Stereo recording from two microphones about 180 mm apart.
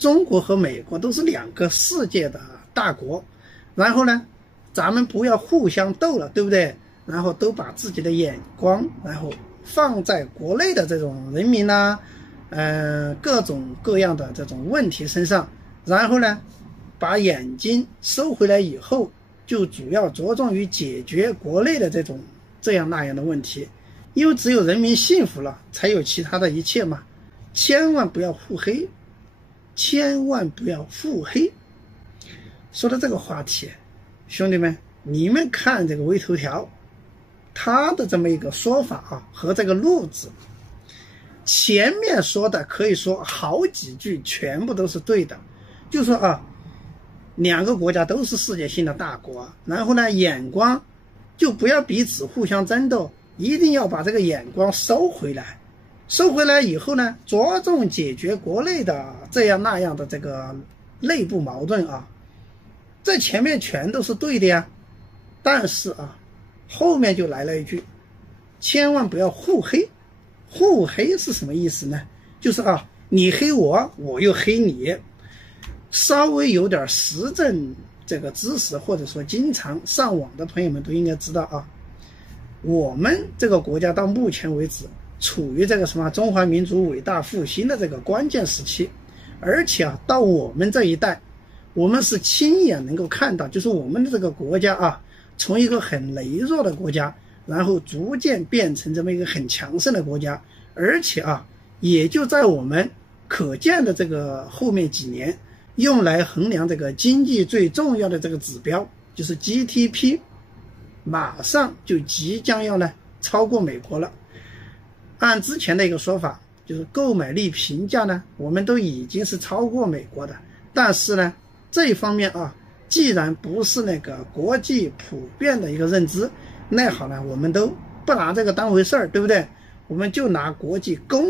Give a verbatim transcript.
中国和美国都是两个世界的大国，然后呢，咱们不要互相斗了，对不对？然后都把自己的眼光，然后放在国内的这种人民呐、啊，呃，各种各样的这种问题身上，然后呢，把眼睛收回来以后，就主要着重于解决国内的这种这样那样的问题，因为只有人民幸福了，才有其他的一切嘛。千万不要互黑。千万不要腹黑。说到这个话题，兄弟们，你们看这个微头条，他的这么一个说法啊，和这个路子，前面说的可以说好几句全部都是对的，就说啊，两个国家都是世界性的大国，然后呢，眼光就不要彼此互相争斗，一定要把这个眼光收回来。收回来以后呢，着重解决国内的这样那样的这个内部矛盾啊，这前面全都是对的呀。但是啊，后面就来了一句，千万不要互黑。互黑是什么意思呢？就是啊，你黑我，我又黑你，稍微有点时政这个知识，或者说经常上网的朋友们都应该知道啊，我们这个国家到目前为止处于这个什么中华民族伟大复兴的这个关键时期，而且啊，到我们这一代，我们是亲眼能够看到，就是我们的这个国家啊，从一个很羸弱的国家，然后逐渐变成这么一个很强盛的国家，而且啊，也就在我们可见的这个后面几年，用来衡量这个经济最重要的这个指标，就是 G D P， 马上就即将要呢超过美国了。按之前的一个说法，就是购买力评价呢，我们都已经是超过美国的。但是呢，这一方面啊，既然不是那个国际普遍的一个认知，那好呢，我们都不拿这个当回事儿，对不对？我们就拿国际公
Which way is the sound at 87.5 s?
5° right (ahead or behind).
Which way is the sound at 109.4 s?
5° right (ahead or behind).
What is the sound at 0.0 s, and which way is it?
Speech, 5° right (ahead or behind).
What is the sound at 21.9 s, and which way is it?
Speech, 10° right (ahead or behind).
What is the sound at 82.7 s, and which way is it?
Speech, 10° right (ahead or behind).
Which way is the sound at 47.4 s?
5° right (ahead or behind).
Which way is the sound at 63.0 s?
10° right (ahead or behind).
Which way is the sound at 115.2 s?
5° right (ahead or behind).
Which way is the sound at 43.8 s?
10° right (ahead or behind).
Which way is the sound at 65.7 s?
5° right (ahead or behind).